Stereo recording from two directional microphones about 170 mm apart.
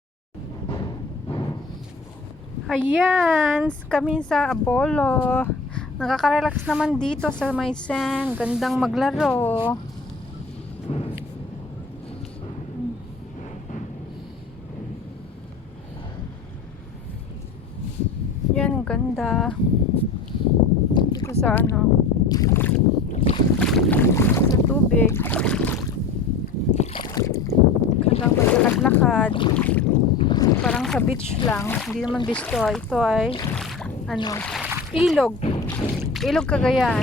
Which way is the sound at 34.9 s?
Centre (ahead or behind).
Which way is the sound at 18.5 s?
5° left (ahead or behind).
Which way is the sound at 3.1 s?
10° right (ahead or behind).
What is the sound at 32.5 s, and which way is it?
Speech, centre (ahead or behind).